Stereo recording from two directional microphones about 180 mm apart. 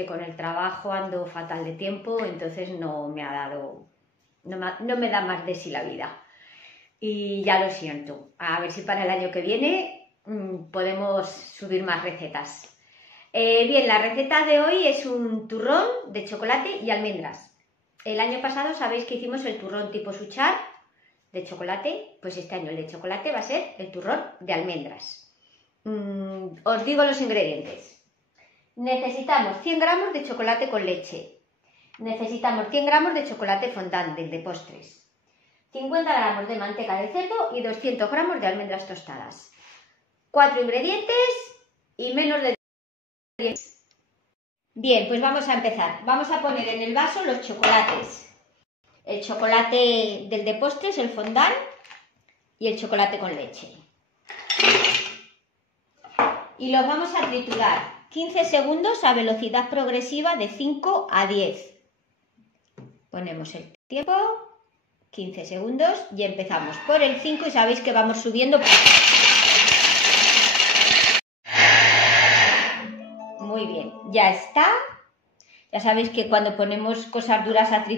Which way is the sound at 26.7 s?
15° left (ahead or behind).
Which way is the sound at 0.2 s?
10° left (ahead or behind).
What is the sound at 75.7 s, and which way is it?
A woman's voice, 35° left (ahead or behind).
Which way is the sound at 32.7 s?
15° left (ahead or behind).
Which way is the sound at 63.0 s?
40° left (ahead or behind).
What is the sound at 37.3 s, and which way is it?
Speech, 15° left (ahead or behind).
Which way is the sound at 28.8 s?
10° left (ahead or behind).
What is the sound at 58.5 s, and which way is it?
A woman's voice, 35° left (ahead or behind).